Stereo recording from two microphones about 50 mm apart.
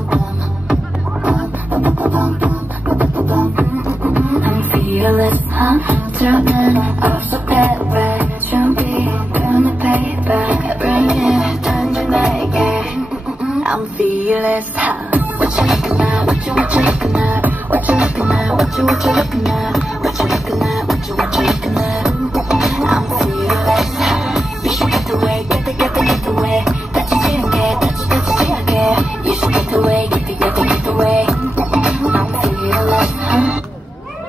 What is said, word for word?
fearless hunterman of the pet 준비된 the paper bring it 던져내게 I'm fearless what you looking at what you what you looking at what you looking at what you what you looking at what you looking at what you what you looking at I'm fearless you should get away get the get the get away 다치지 않게 다치 다치지 않게 you should get away get the get the get away I'm fearless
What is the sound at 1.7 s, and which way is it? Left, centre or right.
Music, right.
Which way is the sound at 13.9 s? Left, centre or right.
Right.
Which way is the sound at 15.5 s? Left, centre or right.
Centre.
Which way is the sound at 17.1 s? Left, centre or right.
Right.